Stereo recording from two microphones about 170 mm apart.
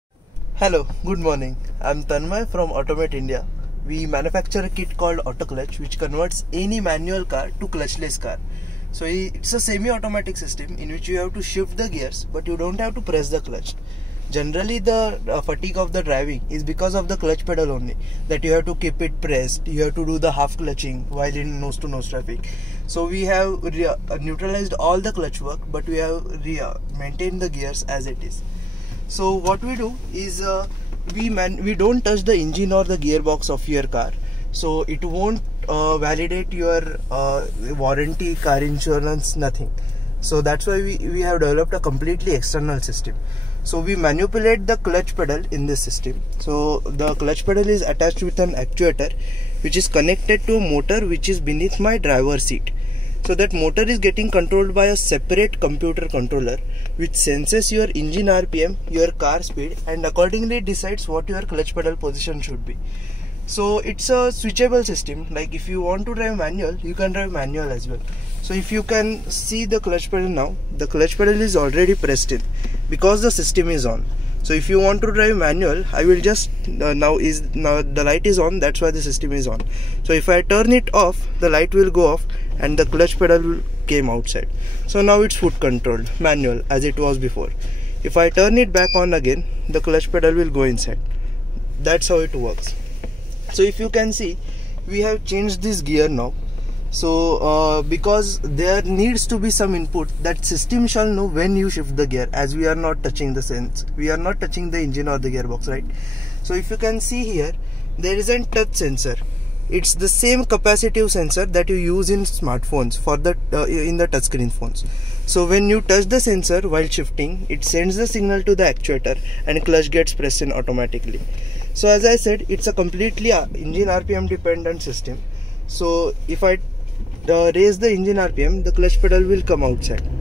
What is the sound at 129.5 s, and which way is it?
Speech, 30° right (ahead or behind).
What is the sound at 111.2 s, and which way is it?
Speech, 35° right (ahead or behind).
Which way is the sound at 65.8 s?
10° right (ahead or behind).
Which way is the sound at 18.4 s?
30° right (ahead or behind).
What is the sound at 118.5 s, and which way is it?
Speech, 45° right (ahead or behind).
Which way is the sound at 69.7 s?
30° right (ahead or behind).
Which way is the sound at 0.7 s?
15° right (ahead or behind).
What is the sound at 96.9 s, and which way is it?
Speech, 15° right (ahead or behind).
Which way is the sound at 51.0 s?
40° right (ahead or behind).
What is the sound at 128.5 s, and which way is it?
Speech, 55° right (ahead or behind).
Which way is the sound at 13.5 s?
35° right (ahead or behind).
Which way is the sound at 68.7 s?
10° right (ahead or behind).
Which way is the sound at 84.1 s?
45° right (ahead or behind).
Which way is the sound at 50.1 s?
55° right (ahead or behind).